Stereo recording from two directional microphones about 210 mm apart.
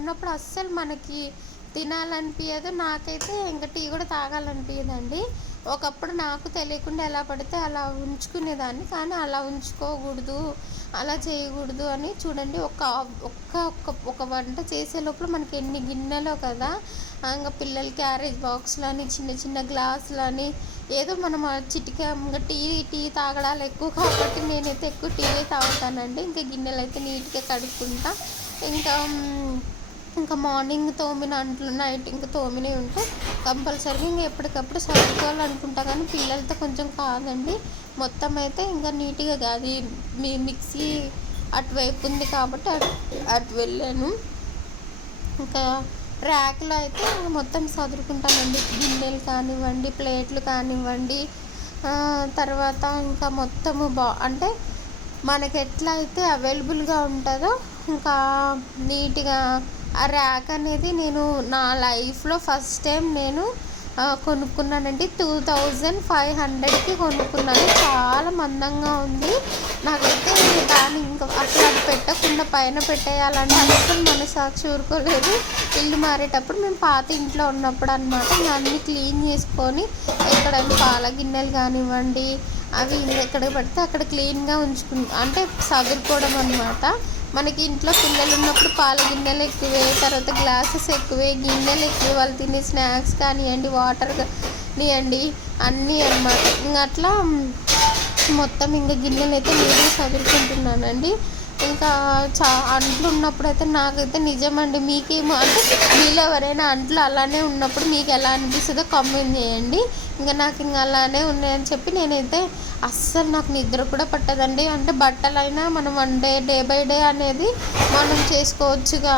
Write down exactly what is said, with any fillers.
ఉన్నప్పుడు అస్సలు మనకి తినాలనిపించదు. నాకైతే ఇంకా టీ కూడా తాగాలనిపించదండి. ఒకప్పుడు నాకు తెలియకుండా ఎలా పడితే అలా ఉంచుకునేదాన్ని, కానీ అలా ఉంచుకోకూడదు, అలా చేయకూడదు అని చూడండి. ఒక ఒక్క ఒక్క ఒక వంట చేసే లోపల మనకి ఎన్ని గిన్నెలో కదా, ఇంకా పిల్లల క్యారేజ్ బాక్స్లని, చిన్న చిన్న గ్లాసులని, ఏదో మనం చిటిక ఇంకా టీ టీ తాగడాలు ఎక్కువ కాబట్టి నేనైతే ఎక్కువ టీయే తాగుతానండి. ఇంకా గిన్నెలు అయితే నీట్గా కడుక్కుంటా. ఇంకా ఇంకా మార్నింగ్ తోమిన అంట్లు నైట్ ఇంకా తోమినవి ఉంటే కంపల్సరీగా ఇంకా ఎప్పటికప్పుడు సర్దుకోవాలనుకుంటా, కానీ పిల్లలతో కొంచెం కాదండి. మొత్తం అయితే ఇంకా నీట్గా అది మీ మిక్సీ అటువైపు ఉంది కాబట్టి అటు అటు వెళ్ళాను. ఇంకా ర్యాక్లో అయితే మొత్తం సదురుకుంటానండి. గిన్నెలు కానివ్వండి, ప్లేట్లు కానివ్వండి, తర్వాత ఇంకా మొత్తము బా అంటే మనకి ఎట్లా అయితే అవైలబుల్గా ఉంటుందో ఇంకా నీట్గా ఆ ర్యాక్ అనేది నేను నా లైఫ్లో ఫస్ట్ టైం నేను కొనుక్కున్నానండి. టూ థౌజండ్ ఫైవ్ హండ్రెడ్కి కొనుక్కున్నాను. చాలా మందంగా ఉంది. నాకైతే దాన్ని ఇంకా అసలు అది పెట్టకుండా పైన పెట్టేయాలంటే అసలు మనసాక్షి ఊరుకోలేదు. ఇల్లు మారేటప్పుడు మేము పాత ఇంట్లో ఉన్నప్పుడు అనమాట, ఇంకా అన్నీ క్లీన్ చేసుకొని ఎక్కడైనా పాల గిన్నెలు కానివ్వండి అవి ఎక్కడ పడితే అక్కడ క్లీన్గా ఉంచుకు అంటే సదురుకోవడం అనమాట. మనకి ఇంట్లో పిల్లలు ఉన్నప్పుడు పాల గిన్నెలు ఎక్కువే, తర్వాత గ్లాసెస్ ఎక్కువే, గిన్నెలు ఎక్కువ, వాళ్ళు తినే స్నాక్స్ కానివ్వండి, వాటర్ కానివ్వండి అన్నీ అన్నమాట. ఇంకా అట్లా మొత్తం ఇంకా గిన్నెలు అయితే నీట్గా చదువుకుంటున్నానండి. ఇంకా చా అంట్లు ఉన్నప్పుడు అయితే నాకైతే నిజమండి, మీకేమో అంటే మీలో ఎవరైనా అంట్లు అలానే ఉన్నప్పుడు మీకు ఎలా అనిపిస్తుందో కామెంట్ చేయండి. ఇంకా నాకు ఇంకా అలానే ఉన్నాయని చెప్పి నేనైతే అస్సలు నాకు నిద్ర కూడా పట్టదండి. అంటే బట్టలైనా మనం one day day by day అనేది మనం చేసుకోవచ్చు.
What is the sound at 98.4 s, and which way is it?
A woman's voice, 20° left (ahead or behind).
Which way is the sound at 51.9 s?
15° left (ahead or behind).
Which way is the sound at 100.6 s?
20° left (ahead or behind).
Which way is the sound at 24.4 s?
20° left (ahead or behind).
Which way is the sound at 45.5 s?
25° left (ahead or behind).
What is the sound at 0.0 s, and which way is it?
A child's voice, 15° left (ahead or behind).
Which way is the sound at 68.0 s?
15° left (ahead or behind).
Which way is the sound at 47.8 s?
20° left (ahead or behind).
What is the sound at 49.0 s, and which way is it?
A woman's voice, 20° left (ahead or behind).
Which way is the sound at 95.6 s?
15° left (ahead or behind).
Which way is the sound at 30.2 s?
20° left (ahead or behind).